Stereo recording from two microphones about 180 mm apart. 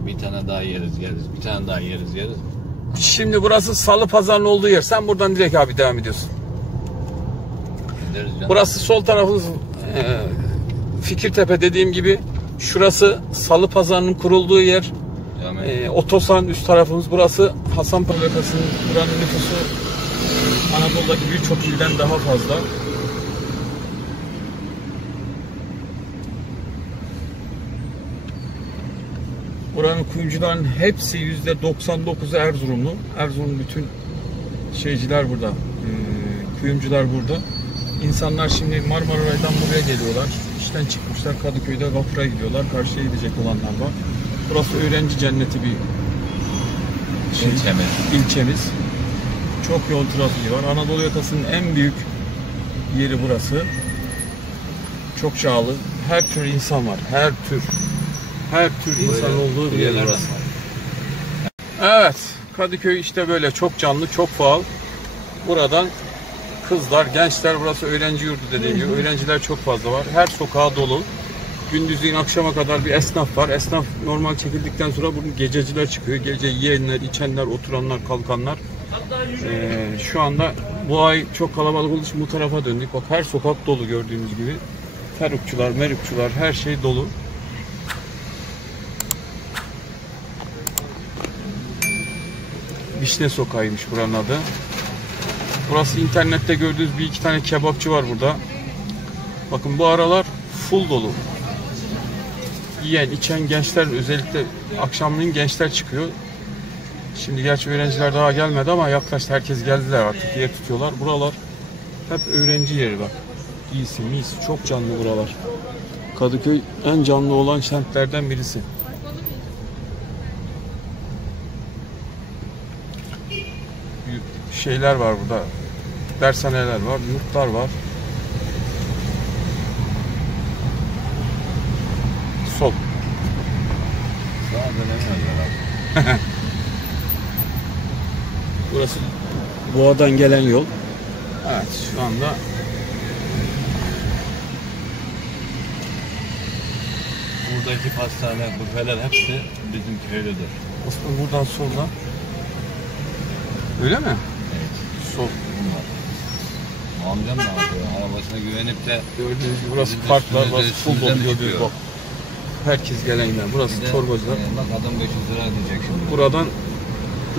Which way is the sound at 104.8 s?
5° left (ahead or behind).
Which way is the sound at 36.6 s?
5° left (ahead or behind).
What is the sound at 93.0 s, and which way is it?
Speech, 5° left (ahead or behind).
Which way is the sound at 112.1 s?
10° left (ahead or behind).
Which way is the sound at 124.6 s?
5° left (ahead or behind).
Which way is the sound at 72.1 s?
10° right (ahead or behind).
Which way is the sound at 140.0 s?
50° left (ahead or behind).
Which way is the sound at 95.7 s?
5° left (ahead or behind).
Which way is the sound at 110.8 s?
30° left (ahead or behind).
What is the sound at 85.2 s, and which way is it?
Speech, centre (ahead or behind).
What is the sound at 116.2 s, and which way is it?
Speech, 30° left (ahead or behind).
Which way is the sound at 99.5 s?
Centre (ahead or behind).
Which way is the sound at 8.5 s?
Centre (ahead or behind).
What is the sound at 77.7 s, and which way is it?
Speech, 5° right (ahead or behind).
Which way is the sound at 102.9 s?
5° right (ahead or behind).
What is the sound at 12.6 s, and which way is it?
A man's voice, 15° left (ahead or behind).